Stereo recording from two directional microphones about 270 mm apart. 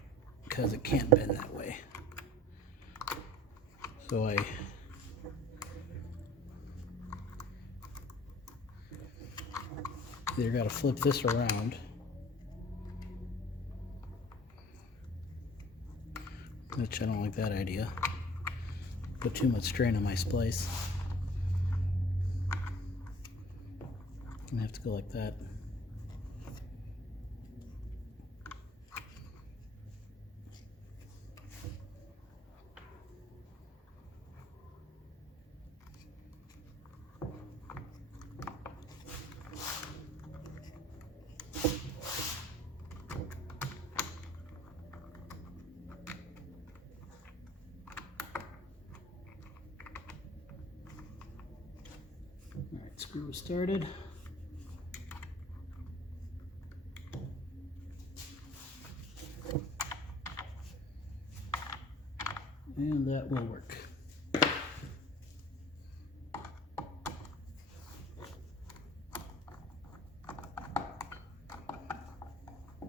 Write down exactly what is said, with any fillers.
because it can't bend that way. So I either got to flip this around, which I don't like that idea. Put too much strain on my splice. I'm gonna have to go like that. Alright, screw started. And that will work.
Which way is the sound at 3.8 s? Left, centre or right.
Centre.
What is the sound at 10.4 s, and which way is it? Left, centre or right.
Speech, left.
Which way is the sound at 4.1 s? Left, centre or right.
Left.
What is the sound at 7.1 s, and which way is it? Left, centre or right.
Typing, centre.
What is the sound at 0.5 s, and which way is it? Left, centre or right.
Speech, left.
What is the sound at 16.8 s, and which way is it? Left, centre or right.
Speech, left.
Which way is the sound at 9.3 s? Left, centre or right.
Centre.